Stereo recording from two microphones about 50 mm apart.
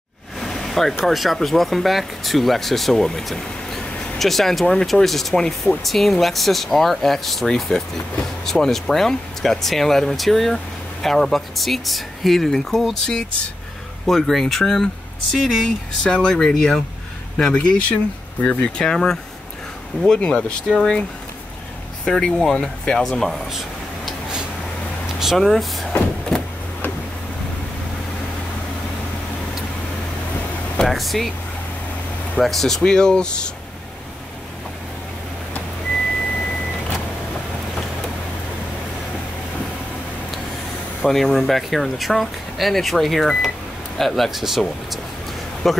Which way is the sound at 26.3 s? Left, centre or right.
Centre.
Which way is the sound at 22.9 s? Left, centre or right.
Centre.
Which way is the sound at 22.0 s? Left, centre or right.
Centre.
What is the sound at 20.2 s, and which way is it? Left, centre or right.
Speech, left.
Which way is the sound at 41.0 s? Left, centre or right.
Centre.